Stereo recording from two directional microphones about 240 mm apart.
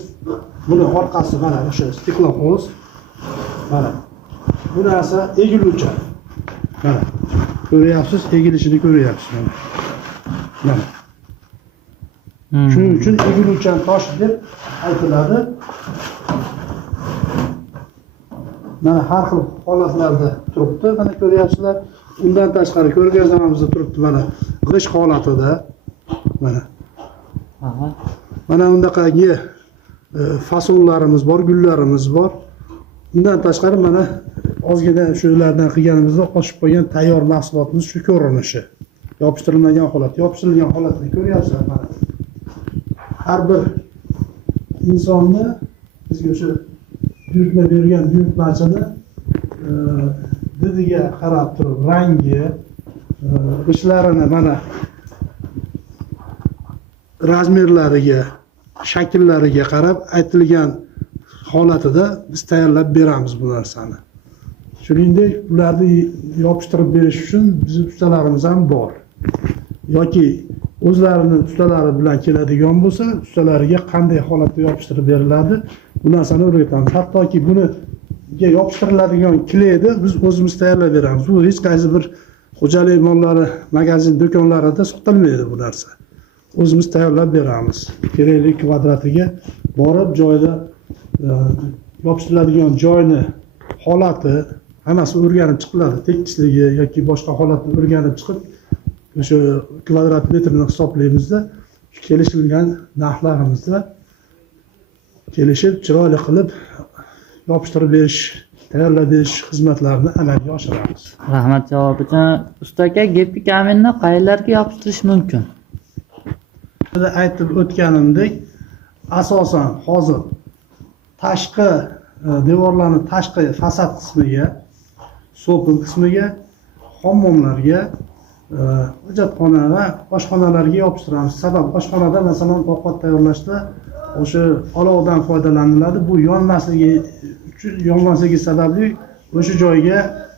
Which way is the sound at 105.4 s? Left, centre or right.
Left.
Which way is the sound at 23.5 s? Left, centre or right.
Left.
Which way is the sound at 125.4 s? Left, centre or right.
Left.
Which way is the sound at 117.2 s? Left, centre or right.
Left.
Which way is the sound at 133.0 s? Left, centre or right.
Left.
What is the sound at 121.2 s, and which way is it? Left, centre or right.
Speech, left.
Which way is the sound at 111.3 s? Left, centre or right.
Centre.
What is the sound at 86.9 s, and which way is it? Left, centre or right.
Speech, left.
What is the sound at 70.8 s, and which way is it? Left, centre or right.
Speech, left.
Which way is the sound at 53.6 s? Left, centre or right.
Left.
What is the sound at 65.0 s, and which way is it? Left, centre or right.
Speech, left.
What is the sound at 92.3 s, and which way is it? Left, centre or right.
Speech, left.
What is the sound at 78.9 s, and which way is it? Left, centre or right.
Speech, left.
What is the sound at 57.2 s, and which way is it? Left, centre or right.
Speech, left.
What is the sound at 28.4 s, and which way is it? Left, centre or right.
Speech, left.